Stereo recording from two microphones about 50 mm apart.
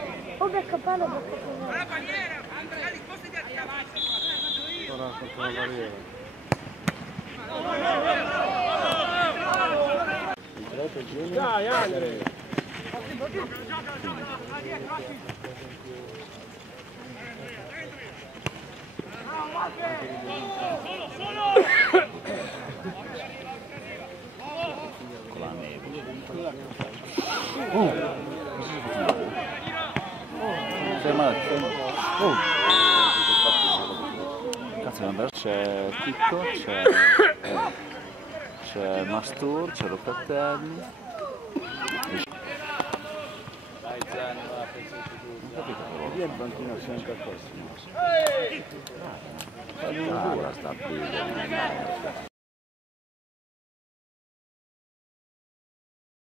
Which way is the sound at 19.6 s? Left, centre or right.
Left.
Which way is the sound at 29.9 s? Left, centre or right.
Centre.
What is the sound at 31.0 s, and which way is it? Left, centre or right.
Run, right.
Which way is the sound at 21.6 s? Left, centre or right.
Left.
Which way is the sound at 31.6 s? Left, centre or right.
Centre.